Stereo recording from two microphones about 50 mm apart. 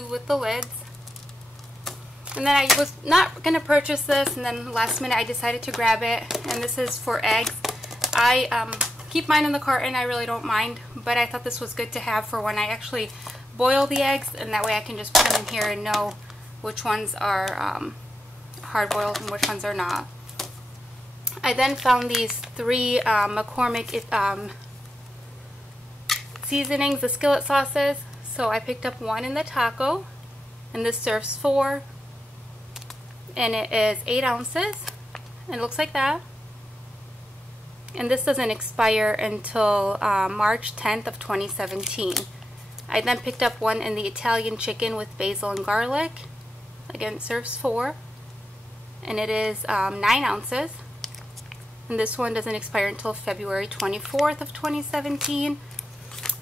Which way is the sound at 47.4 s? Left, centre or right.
Right.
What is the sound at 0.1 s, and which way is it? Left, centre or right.
Speech, centre.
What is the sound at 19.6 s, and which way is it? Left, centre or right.
Music, centre.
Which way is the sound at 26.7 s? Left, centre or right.
Centre.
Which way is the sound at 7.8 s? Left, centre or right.
Centre.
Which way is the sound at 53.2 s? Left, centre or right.
Centre.